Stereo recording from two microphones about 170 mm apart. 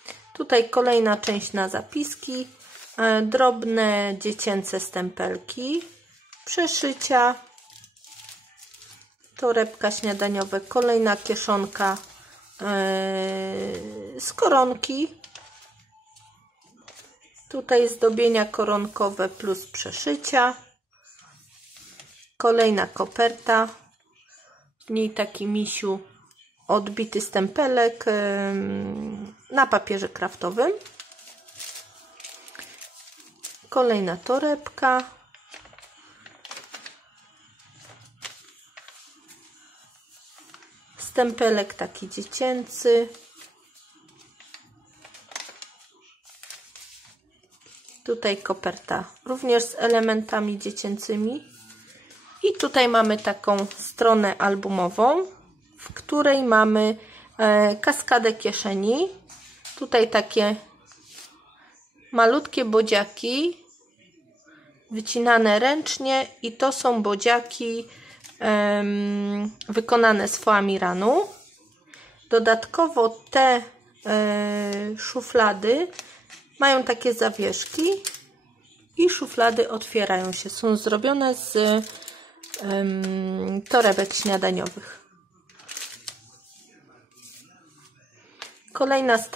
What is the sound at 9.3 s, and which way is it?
Speech, 15° right (ahead or behind).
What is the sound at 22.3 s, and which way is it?
Speech, 15° right (ahead or behind).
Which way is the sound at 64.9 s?
5° right (ahead or behind).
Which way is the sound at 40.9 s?
10° right (ahead or behind).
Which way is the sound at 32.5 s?
15° right (ahead or behind).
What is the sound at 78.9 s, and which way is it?
Speech, 10° right (ahead or behind).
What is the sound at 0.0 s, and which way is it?
Speech, 10° right (ahead or behind).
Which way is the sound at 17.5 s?
10° right (ahead or behind).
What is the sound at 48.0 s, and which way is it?
A woman's voice, 15° right (ahead or behind).